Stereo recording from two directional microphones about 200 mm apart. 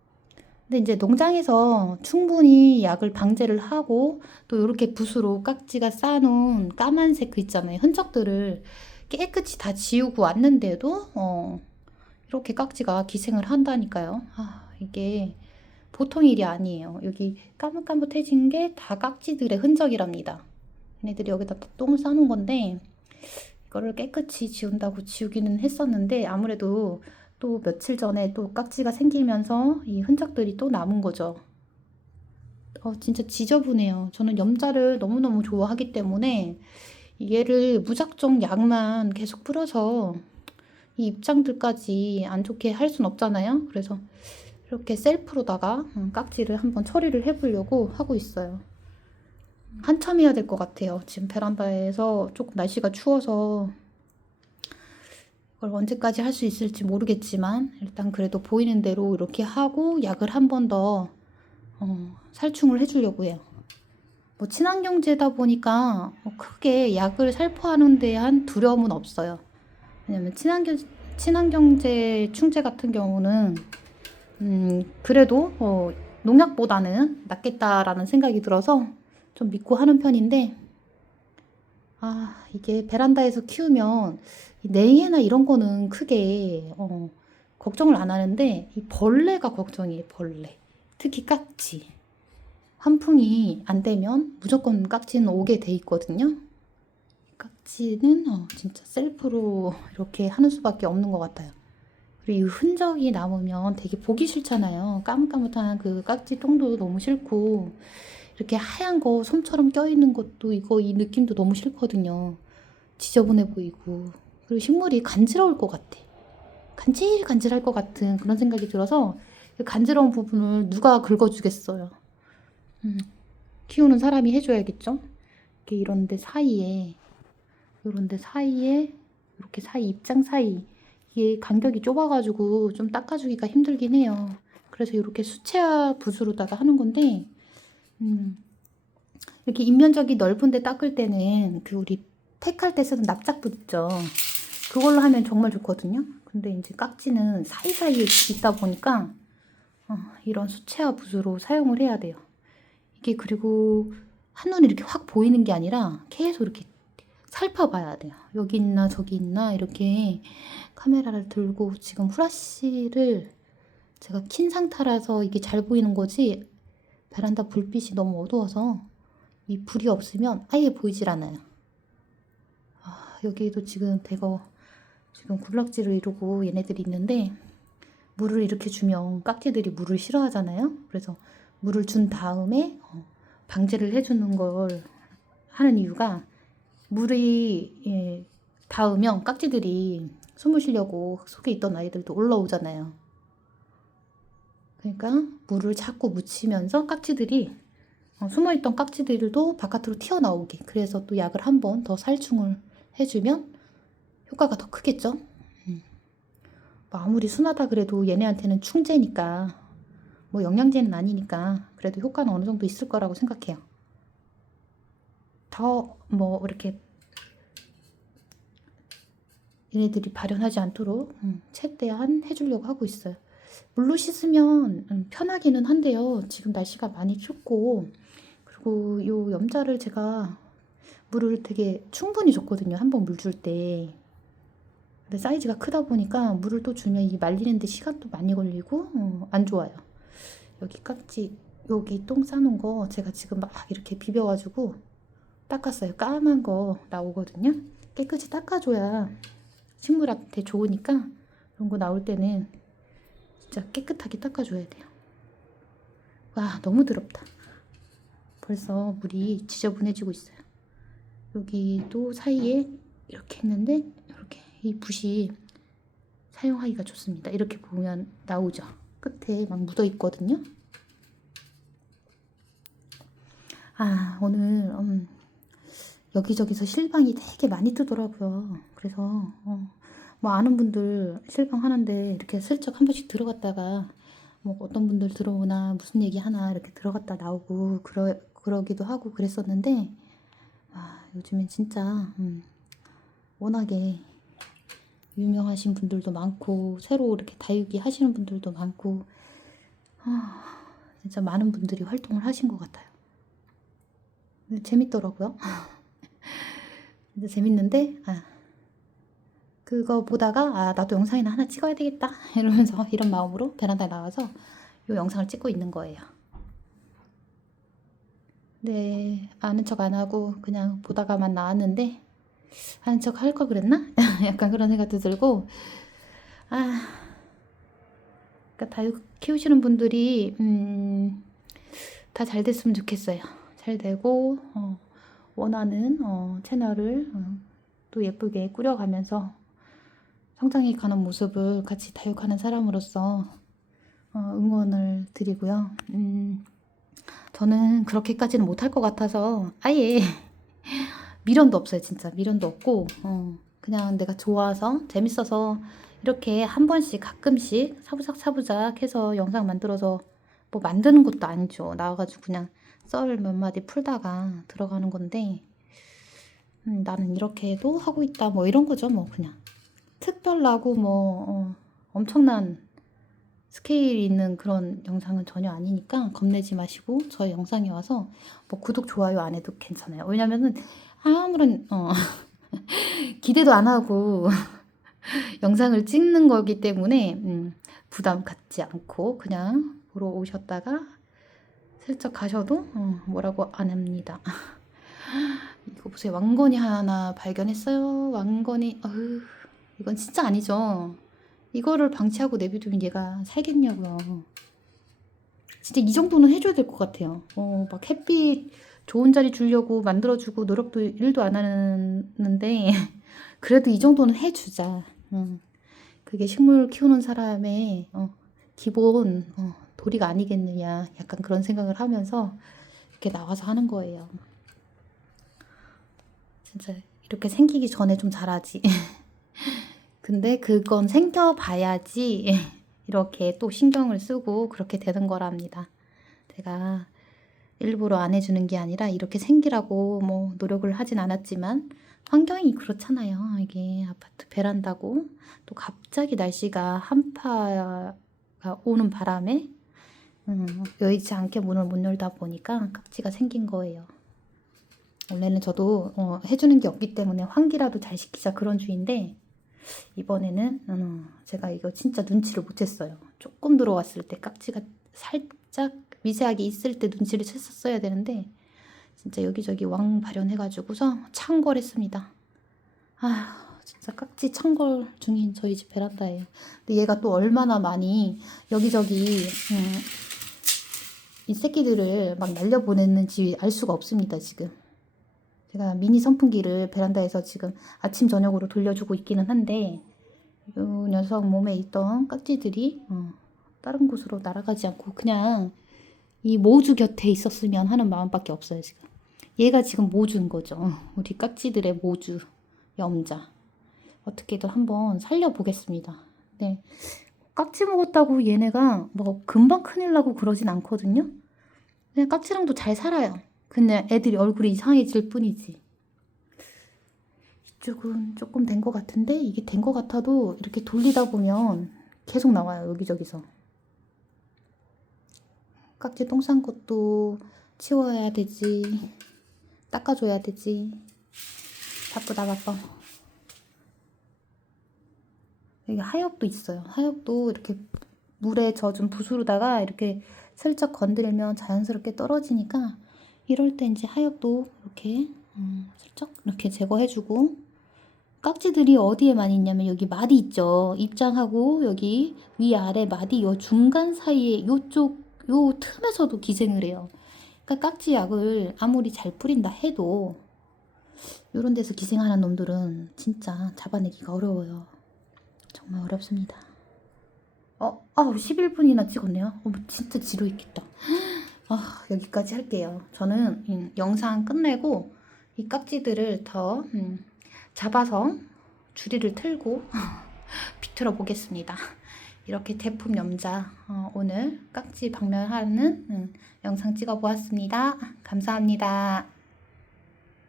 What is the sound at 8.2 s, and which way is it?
A woman's voice, 10° left (ahead or behind).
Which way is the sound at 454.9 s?
25° left (ahead or behind).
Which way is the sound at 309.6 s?
15° right (ahead or behind).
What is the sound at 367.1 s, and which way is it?
A woman's voice, 25° left (ahead or behind).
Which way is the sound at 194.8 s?
15° right (ahead or behind).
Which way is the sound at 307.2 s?
20° right (ahead or behind).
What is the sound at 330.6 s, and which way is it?
Speech, 5° right (ahead or behind).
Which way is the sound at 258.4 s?
15° left (ahead or behind).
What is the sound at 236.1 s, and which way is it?
Speech, 15° right (ahead or behind).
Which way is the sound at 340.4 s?
15° left (ahead or behind).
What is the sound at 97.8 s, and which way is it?
A woman's voice, 20° left (ahead or behind).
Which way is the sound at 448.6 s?
10° right (ahead or behind).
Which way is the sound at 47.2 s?
15° left (ahead or behind).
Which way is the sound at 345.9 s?
5° right (ahead or behind).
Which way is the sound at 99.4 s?
5° left (ahead or behind).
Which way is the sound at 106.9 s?
5° right (ahead or behind).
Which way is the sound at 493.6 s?
10° left (ahead or behind).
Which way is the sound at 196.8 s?
5° left (ahead or behind).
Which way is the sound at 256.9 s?
15° left (ahead or behind).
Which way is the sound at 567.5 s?
10° left (ahead or behind).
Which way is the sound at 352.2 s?
30° left (ahead or behind).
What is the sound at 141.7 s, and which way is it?
A woman's voice, 30° left (ahead or behind).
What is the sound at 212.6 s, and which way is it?
A woman's voice, 15° right (ahead or behind).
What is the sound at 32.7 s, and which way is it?
Speech, 15° left (ahead or behind).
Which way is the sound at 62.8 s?
30° left (ahead or behind).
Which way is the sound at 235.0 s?
10° right (ahead or behind).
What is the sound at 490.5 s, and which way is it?
A woman's voice, 20° left (ahead or behind).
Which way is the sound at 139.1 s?
20° left (ahead or behind).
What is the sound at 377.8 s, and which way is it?
A woman's voice, 25° left (ahead or behind).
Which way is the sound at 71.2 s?
5° left (ahead or behind).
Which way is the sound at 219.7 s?
20° left (ahead or behind).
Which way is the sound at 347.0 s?
5° right (ahead or behind).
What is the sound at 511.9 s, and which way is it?
A woman's voice, centre (ahead or behind).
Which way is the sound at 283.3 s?
25° left (ahead or behind).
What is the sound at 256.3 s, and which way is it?
Speech, centre (ahead or behind).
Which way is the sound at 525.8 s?
15° left (ahead or behind).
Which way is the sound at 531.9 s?
15° left (ahead or behind).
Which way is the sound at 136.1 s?
20° left (ahead or behind).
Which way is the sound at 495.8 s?
30° left (ahead or behind).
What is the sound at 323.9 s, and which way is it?
Speech, 20° left (ahead or behind).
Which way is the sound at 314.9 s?
Centre (ahead or behind).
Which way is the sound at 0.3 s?
10° right (ahead or behind).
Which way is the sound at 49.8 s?
Centre (ahead or behind).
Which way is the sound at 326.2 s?
Centre (ahead or behind).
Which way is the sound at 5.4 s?
25° left (ahead or behind).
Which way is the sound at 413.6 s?
20° left (ahead or behind).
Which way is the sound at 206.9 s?
15° right (ahead or behind).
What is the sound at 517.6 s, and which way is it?
Speech, 15° left (ahead or behind).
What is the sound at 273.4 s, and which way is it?
Speech, 10° left (ahead or behind).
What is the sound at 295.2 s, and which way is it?
Speech, 25° left (ahead or behind).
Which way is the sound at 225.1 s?
5° left (ahead or behind).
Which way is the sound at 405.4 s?
30° left (ahead or behind).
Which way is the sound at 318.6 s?
25° right (ahead or behind).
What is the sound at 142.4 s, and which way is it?
Speech, 15° left (ahead or behind).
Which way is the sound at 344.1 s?
15° left (ahead or behind).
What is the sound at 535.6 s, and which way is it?
Speech, 10° left (ahead or behind).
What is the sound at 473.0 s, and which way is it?
A woman's voice, 5° left (ahead or behind).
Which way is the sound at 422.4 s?
10° left (ahead or behind).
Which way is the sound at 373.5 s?
5° left (ahead or behind).